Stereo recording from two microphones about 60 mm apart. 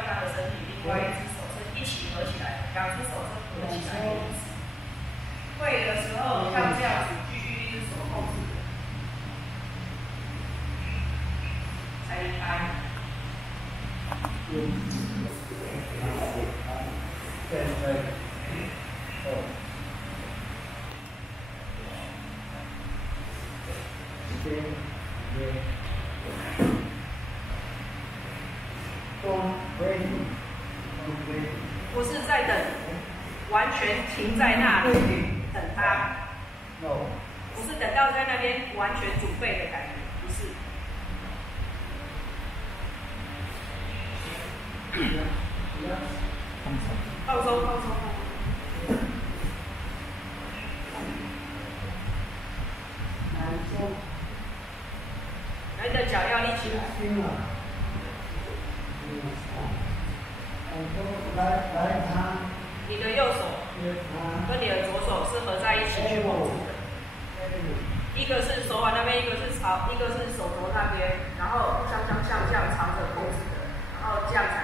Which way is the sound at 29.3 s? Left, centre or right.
Centre.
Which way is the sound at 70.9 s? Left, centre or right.
Centre.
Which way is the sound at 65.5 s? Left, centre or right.
Centre.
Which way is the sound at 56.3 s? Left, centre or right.
Left.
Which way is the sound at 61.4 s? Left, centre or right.
Centre.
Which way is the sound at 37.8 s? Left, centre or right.
Centre.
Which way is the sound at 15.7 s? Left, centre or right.
Centre.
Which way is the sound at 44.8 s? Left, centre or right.
Left.